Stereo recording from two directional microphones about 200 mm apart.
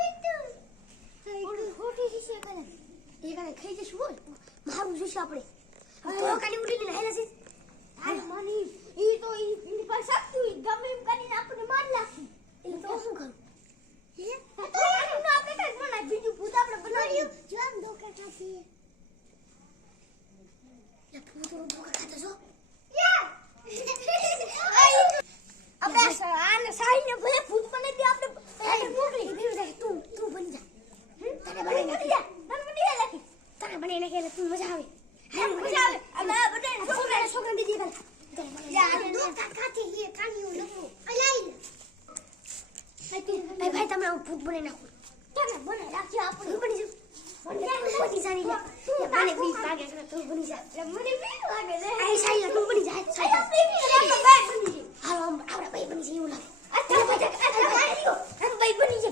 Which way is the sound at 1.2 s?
40° right (ahead or behind).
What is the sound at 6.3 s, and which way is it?
A woman's voice, 5° left (ahead or behind).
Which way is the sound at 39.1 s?
55° right (ahead or behind).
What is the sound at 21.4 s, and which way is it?
Finger snapping, 30° right (ahead or behind).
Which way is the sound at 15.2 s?
5° right (ahead or behind).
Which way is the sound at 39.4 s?
55° right (ahead or behind).